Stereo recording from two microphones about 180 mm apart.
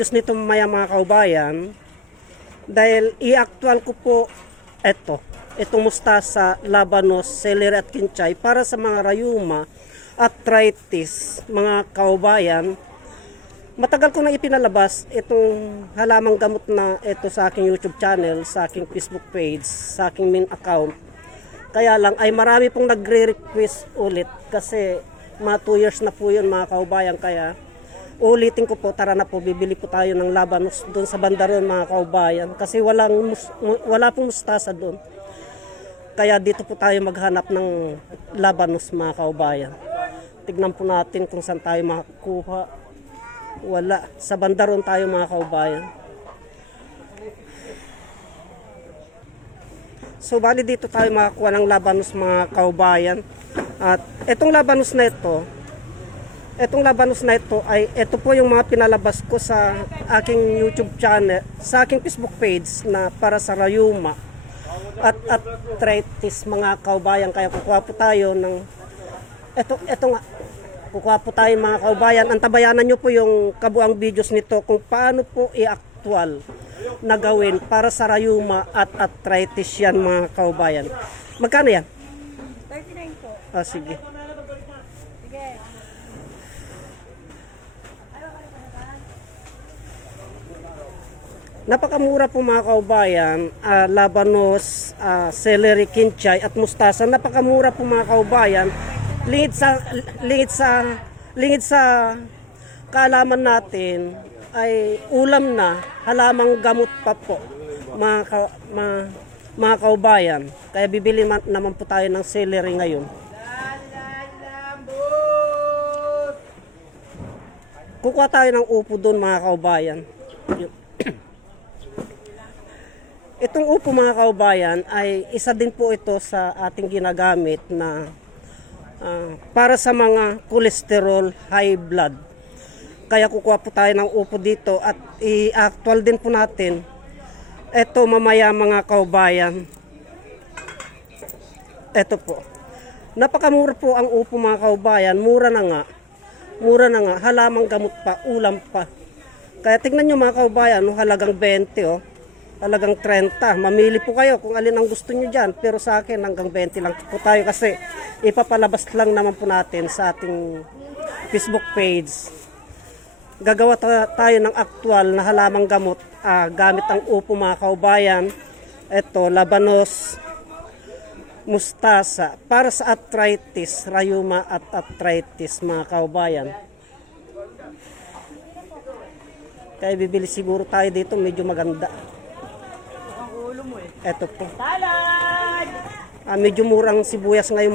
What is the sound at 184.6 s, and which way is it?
Speech, 20° left (ahead or behind).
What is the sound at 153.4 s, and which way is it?
Speech, 75° left (ahead or behind).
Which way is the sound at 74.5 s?
65° left (ahead or behind).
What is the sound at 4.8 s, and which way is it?
Speech, 70° left (ahead or behind).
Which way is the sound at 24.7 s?
80° left.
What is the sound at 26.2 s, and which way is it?
A man's voice, 60° left (ahead or behind).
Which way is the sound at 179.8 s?
65° left (ahead or behind).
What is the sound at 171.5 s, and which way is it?
A man's voice, 60° left (ahead or behind).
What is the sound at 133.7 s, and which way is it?
Speech, 70° left (ahead or behind).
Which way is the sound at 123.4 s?
75° left (ahead or behind).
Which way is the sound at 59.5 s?
90° left.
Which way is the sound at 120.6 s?
70° left (ahead or behind).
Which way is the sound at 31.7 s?
60° left (ahead or behind).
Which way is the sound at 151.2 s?
70° left (ahead or behind).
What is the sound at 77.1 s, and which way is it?
Speech, 70° left (ahead or behind).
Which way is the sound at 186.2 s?
60° left (ahead or behind).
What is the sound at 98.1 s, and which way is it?
Speech, 60° left (ahead or behind).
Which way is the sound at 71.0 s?
70° left (ahead or behind).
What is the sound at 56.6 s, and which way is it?
Speech, 55° left (ahead or behind).